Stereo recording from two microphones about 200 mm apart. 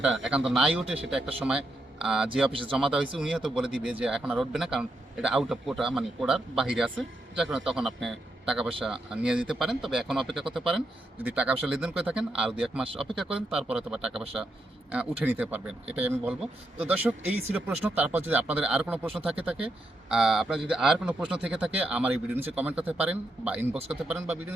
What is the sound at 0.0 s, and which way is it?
A man's voice, 5° right (ahead or behind).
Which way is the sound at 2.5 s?
25° right (ahead or behind).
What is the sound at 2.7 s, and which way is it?
A man's voice, 5° right (ahead or behind).